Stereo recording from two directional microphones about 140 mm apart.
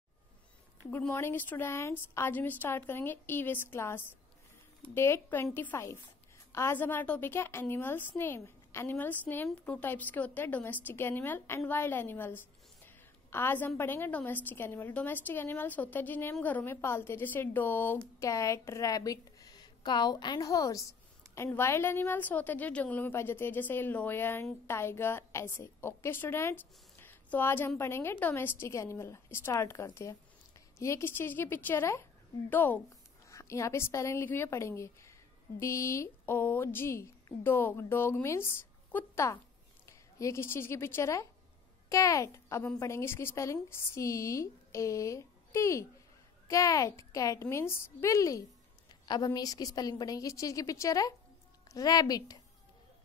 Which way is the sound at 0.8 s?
15° left (ahead or behind).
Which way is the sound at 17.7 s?
15° left (ahead or behind).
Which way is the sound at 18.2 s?
25° left (ahead or behind).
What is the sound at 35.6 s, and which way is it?
A woman's voice, 20° left (ahead or behind).